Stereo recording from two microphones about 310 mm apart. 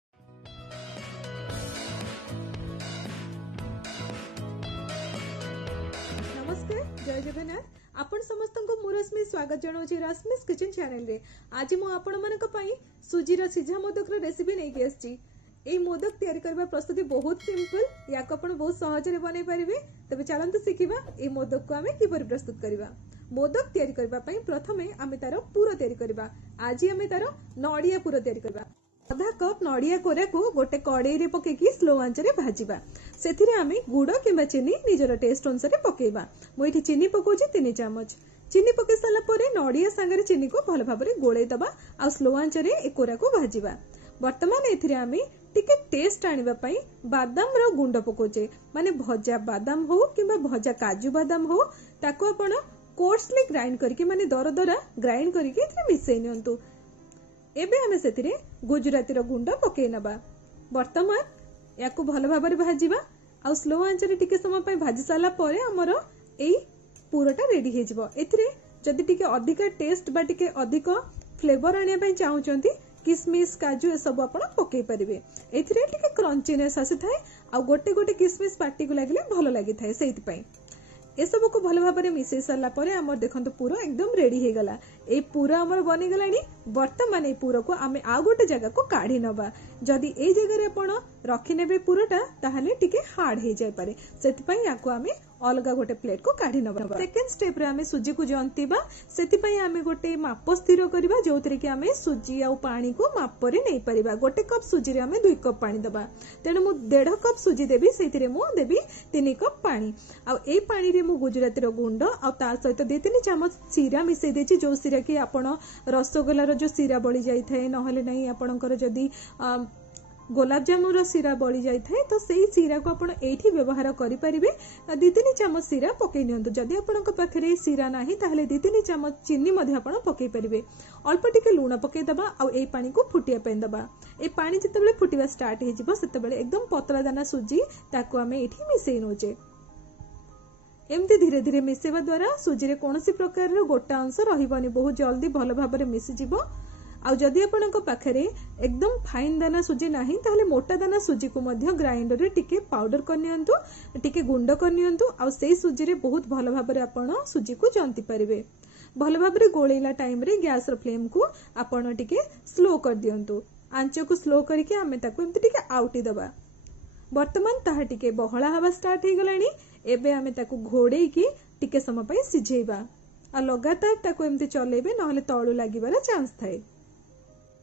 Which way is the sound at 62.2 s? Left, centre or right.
Centre.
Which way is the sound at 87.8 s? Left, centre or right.
Centre.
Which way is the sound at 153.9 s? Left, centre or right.
Centre.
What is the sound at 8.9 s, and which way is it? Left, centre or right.
A woman's voice, centre.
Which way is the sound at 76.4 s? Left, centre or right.
Centre.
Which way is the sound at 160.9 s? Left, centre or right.
Left.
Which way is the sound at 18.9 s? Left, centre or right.
Centre.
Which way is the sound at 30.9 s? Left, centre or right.
Centre.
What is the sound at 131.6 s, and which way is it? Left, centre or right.
A woman's voice, left.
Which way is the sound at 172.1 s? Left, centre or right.
Centre.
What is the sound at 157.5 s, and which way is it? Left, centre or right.
A woman's voice, centre.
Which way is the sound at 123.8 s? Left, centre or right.
Left.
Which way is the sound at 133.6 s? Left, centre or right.
Left.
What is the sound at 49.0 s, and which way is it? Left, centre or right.
A woman's voice, centre.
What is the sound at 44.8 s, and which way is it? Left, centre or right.
Speech, centre.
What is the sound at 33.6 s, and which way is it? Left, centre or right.
Speech, left.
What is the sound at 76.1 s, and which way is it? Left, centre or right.
Speech, centre.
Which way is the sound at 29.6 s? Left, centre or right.
Centre.